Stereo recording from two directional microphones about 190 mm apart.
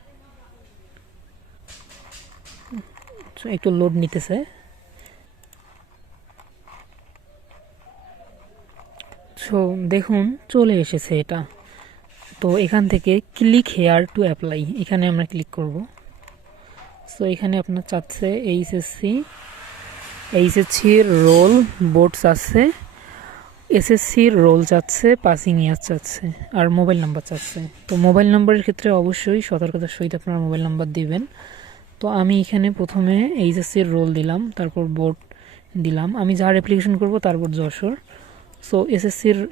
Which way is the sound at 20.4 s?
40° right (ahead or behind).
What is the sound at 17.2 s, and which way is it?
Speech, 25° right (ahead or behind).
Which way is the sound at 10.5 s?
25° right (ahead or behind).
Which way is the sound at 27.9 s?
35° right (ahead or behind).